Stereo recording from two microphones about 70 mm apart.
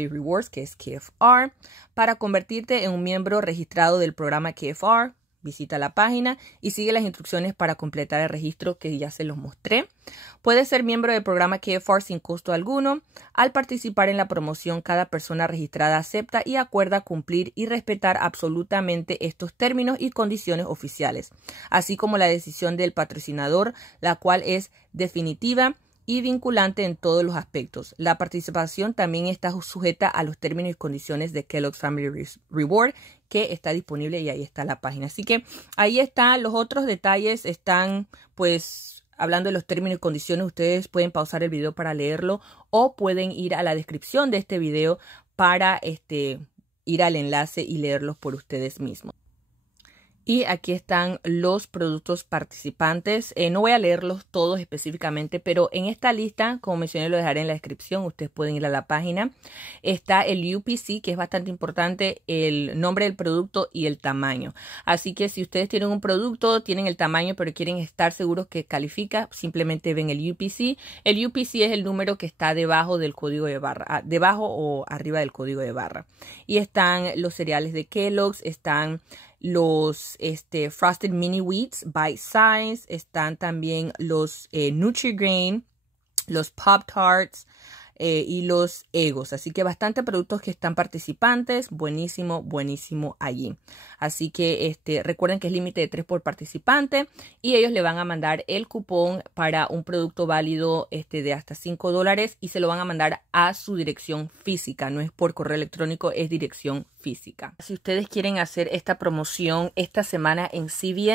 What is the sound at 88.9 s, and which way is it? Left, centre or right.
Speech, right.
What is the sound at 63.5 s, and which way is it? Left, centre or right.
A woman's voice, centre.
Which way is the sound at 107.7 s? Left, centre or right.
Centre.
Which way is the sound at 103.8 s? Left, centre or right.
Right.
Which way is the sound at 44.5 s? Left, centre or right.
Right.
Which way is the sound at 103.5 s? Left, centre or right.
Centre.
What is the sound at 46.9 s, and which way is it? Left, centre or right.
Speech, right.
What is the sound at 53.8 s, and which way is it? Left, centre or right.
A woman's voice, centre.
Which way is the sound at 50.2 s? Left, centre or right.
Right.